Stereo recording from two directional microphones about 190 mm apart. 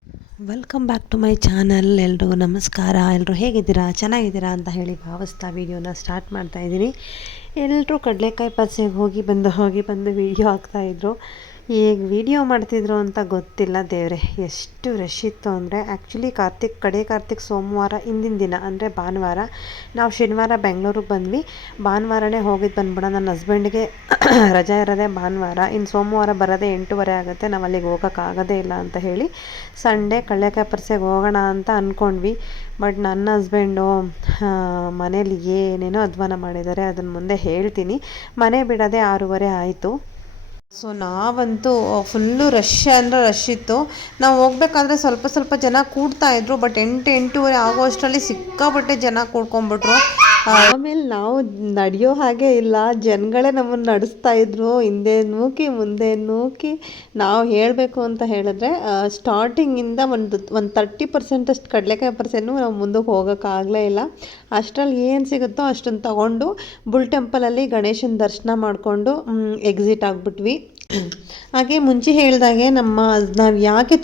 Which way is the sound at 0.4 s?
55° left (ahead or behind).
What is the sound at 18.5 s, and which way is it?
A woman's voice, 20° left (ahead or behind).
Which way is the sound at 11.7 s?
20° left (ahead or behind).